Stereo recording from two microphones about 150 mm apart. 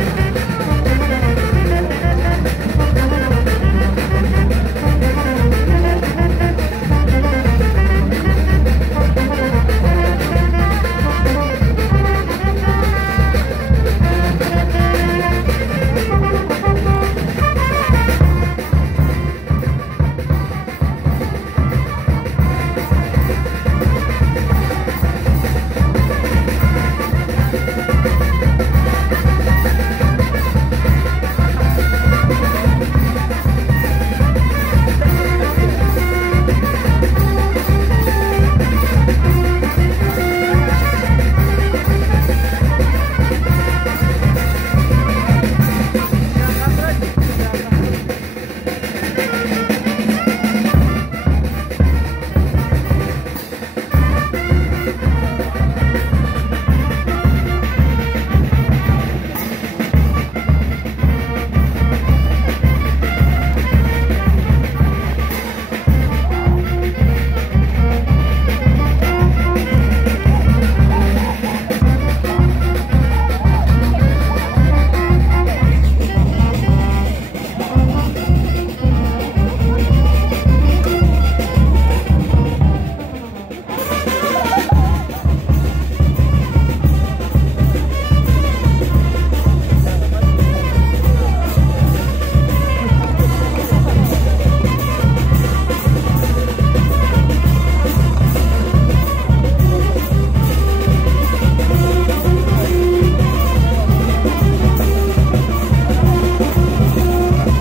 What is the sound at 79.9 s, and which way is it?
Music, 60° left (ahead or behind).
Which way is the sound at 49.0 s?
50° left (ahead or behind).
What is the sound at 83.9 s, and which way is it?
Music, 55° left (ahead or behind).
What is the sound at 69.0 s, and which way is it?
Music, 55° left (ahead or behind).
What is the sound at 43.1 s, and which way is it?
Music, 50° left (ahead or behind).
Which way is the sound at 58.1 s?
60° left (ahead or behind).